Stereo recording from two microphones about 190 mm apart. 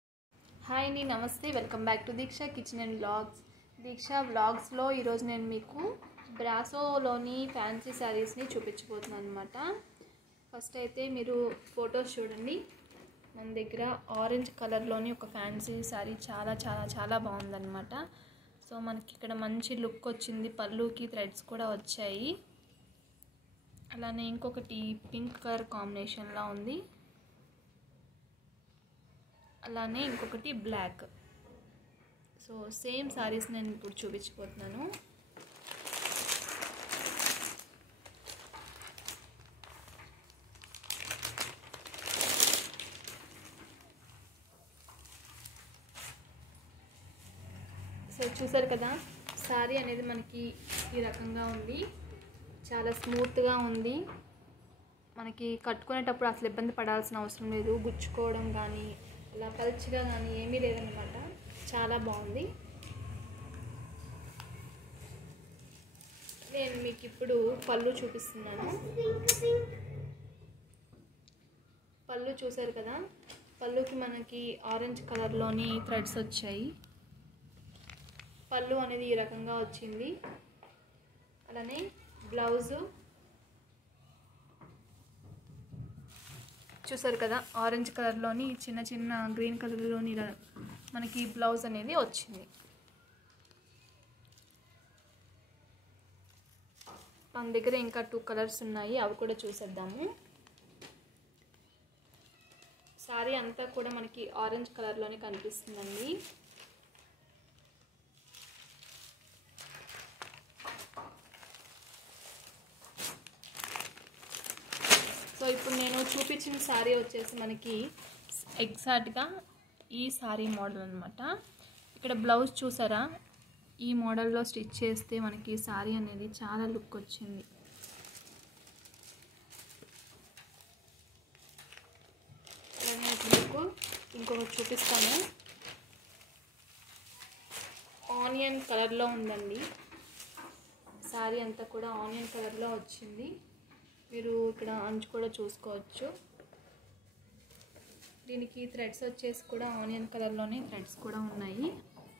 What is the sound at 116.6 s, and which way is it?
Speech, 40° right (ahead or behind).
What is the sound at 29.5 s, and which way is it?
A woman's voice, 25° right (ahead or behind).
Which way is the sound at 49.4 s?
45° right (ahead or behind).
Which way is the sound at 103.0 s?
35° right (ahead or behind).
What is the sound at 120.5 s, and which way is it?
A woman's voice, 20° right (ahead or behind).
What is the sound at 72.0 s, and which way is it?
Speech, 40° right (ahead or behind).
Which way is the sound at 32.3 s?
40° right (ahead or behind).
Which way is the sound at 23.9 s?
25° right (ahead or behind).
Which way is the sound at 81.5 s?
45° right (ahead or behind).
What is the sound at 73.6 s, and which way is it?
A woman's voice, 50° right (ahead or behind).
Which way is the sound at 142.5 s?
50° right (ahead or behind).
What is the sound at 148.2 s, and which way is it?
A woman's voice, 55° right (ahead or behind).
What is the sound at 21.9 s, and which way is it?
Speech, 30° right (ahead or behind).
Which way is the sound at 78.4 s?
40° right (ahead or behind).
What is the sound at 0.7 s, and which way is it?
A woman's voice, 25° right (ahead or behind).